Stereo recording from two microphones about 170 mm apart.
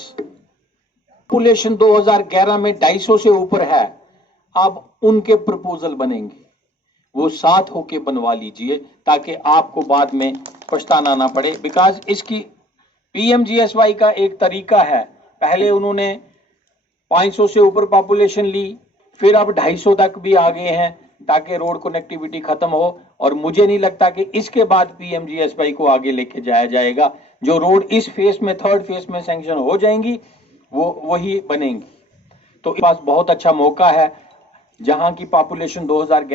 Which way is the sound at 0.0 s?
25° left (ahead or behind).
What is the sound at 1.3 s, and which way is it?
Speech, 25° left (ahead or behind).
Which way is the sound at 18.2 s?
35° left (ahead or behind).